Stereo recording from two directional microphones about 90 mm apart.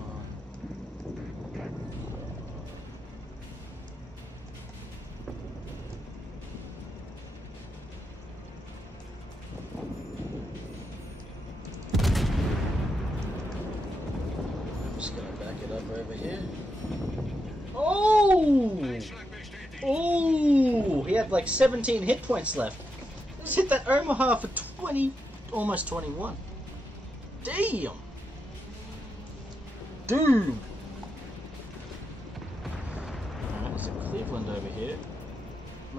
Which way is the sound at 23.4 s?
15° right (ahead or behind).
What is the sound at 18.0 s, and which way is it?
Cat, 10° right (ahead or behind).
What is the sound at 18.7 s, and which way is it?
Music, centre (ahead or behind).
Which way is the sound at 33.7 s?
15° right (ahead or behind).